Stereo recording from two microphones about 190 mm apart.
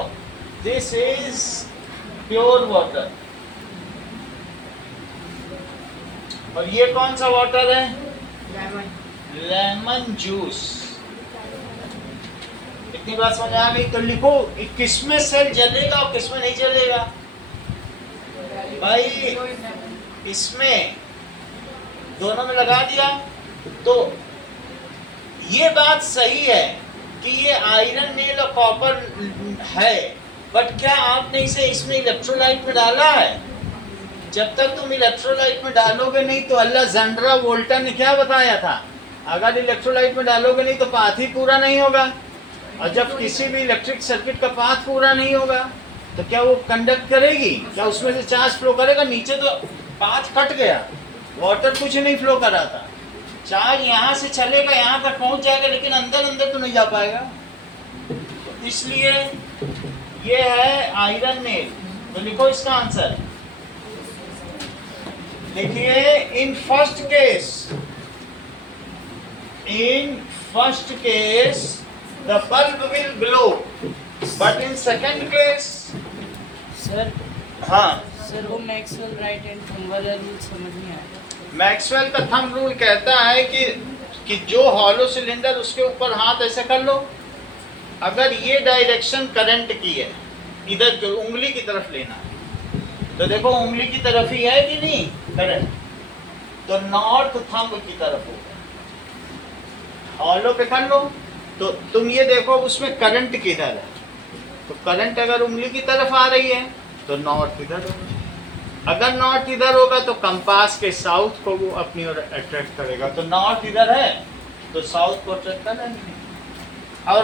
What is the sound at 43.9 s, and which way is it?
A man's voice, 20° left (ahead or behind).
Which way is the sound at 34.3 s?
20° left (ahead or behind).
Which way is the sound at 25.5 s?
20° left (ahead or behind).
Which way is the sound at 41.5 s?
20° left (ahead or behind).